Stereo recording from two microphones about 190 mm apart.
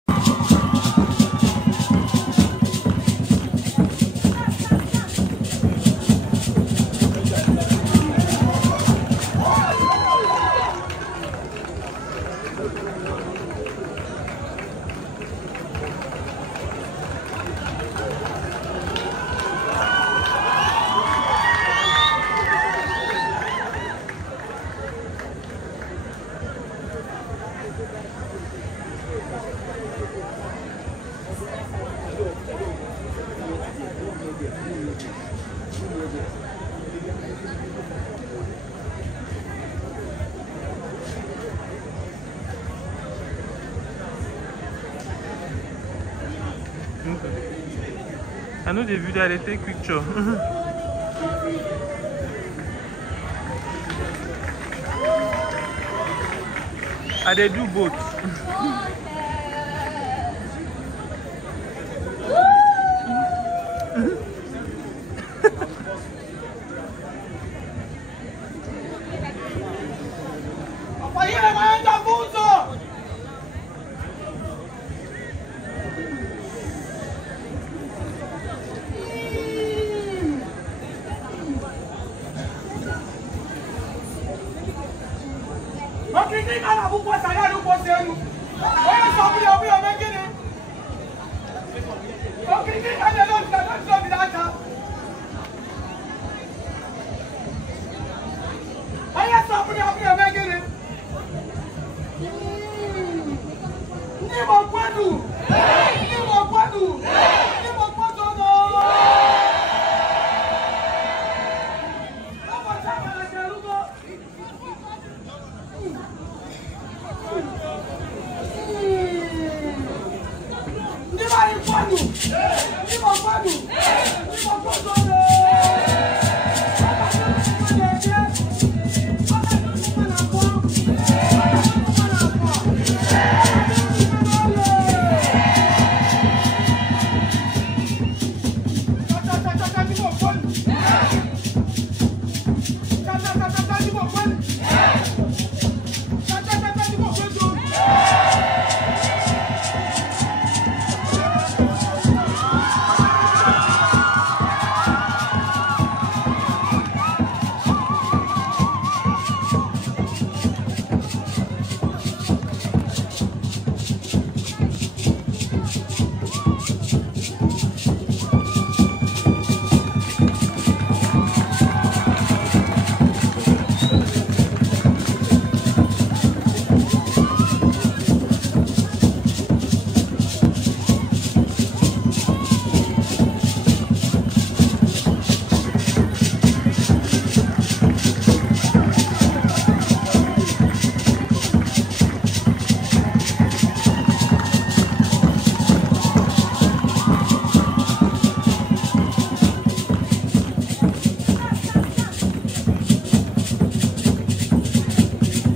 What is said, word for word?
À nous, j'ai vu d'arrêter Quick Show. Ah, they do both.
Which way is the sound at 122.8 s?
5° left (ahead or behind).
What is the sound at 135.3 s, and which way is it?
Music, 55° left (ahead or behind).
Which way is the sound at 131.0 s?
Centre (ahead or behind).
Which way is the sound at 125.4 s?
60° left (ahead or behind).